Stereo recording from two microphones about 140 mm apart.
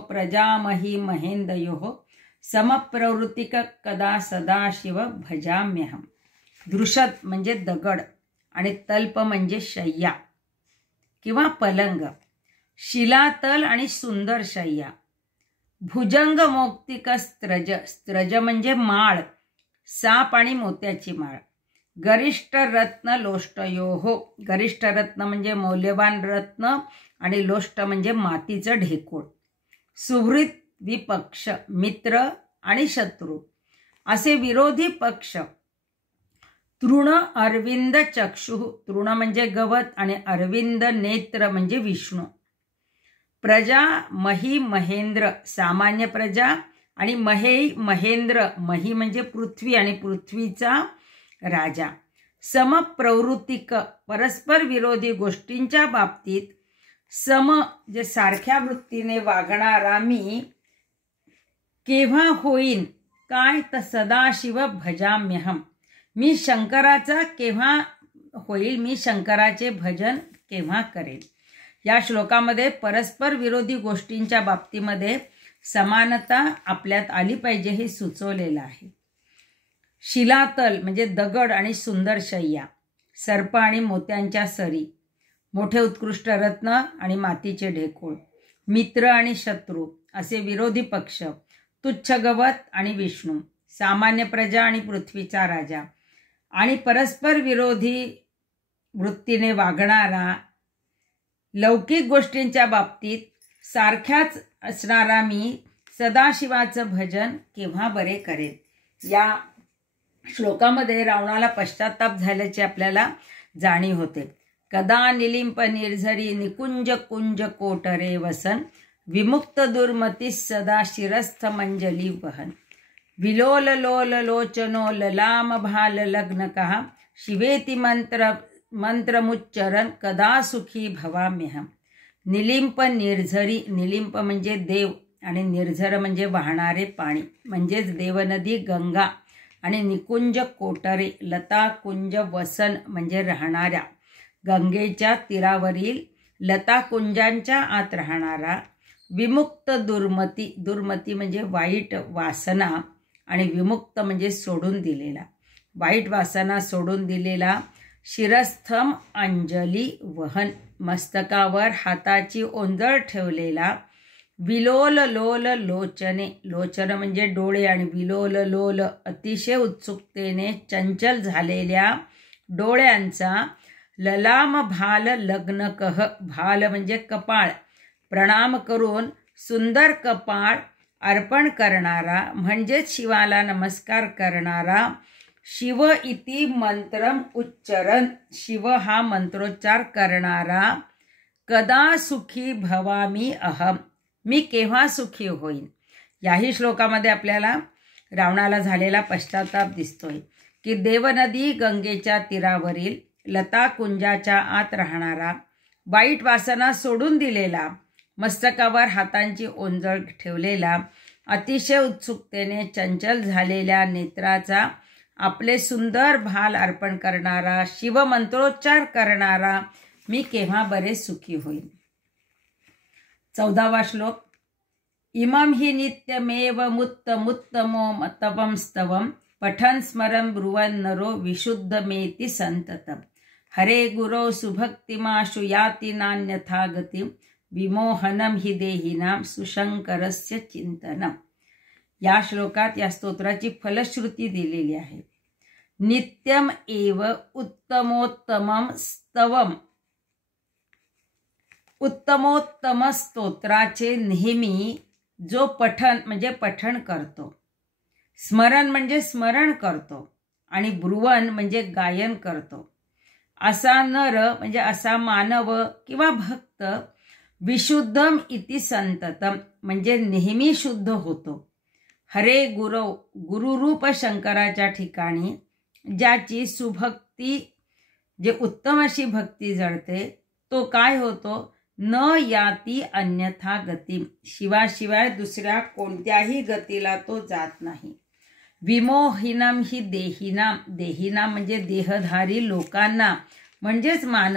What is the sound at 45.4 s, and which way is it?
Speech, 40° right (ahead or behind).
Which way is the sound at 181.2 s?
35° right (ahead or behind).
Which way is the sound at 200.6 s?
35° right (ahead or behind).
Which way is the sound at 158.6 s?
40° right (ahead or behind).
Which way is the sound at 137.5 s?
40° right (ahead or behind).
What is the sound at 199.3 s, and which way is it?
Speech, 10° right (ahead or behind).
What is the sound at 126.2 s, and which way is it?
Speech, 30° right (ahead or behind).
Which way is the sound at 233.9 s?
45° right (ahead or behind).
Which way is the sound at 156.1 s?
40° right (ahead or behind).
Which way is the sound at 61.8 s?
40° right (ahead or behind).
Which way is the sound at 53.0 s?
40° right (ahead or behind).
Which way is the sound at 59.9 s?
20° right (ahead or behind).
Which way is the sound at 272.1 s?
35° right (ahead or behind).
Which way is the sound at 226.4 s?
40° right (ahead or behind).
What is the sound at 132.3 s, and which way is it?
Speech, 40° right (ahead or behind).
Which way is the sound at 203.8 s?
35° right (ahead or behind).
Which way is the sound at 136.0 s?
40° right (ahead or behind).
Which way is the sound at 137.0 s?
25° right (ahead or behind).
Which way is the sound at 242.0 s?
40° right (ahead or behind).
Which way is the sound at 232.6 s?
25° right (ahead or behind).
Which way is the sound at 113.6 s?
40° right (ahead or behind).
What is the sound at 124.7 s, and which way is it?
Speech, 30° right (ahead or behind).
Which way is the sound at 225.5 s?
45° right (ahead or behind).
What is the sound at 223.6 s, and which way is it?
Speech, 45° right (ahead or behind).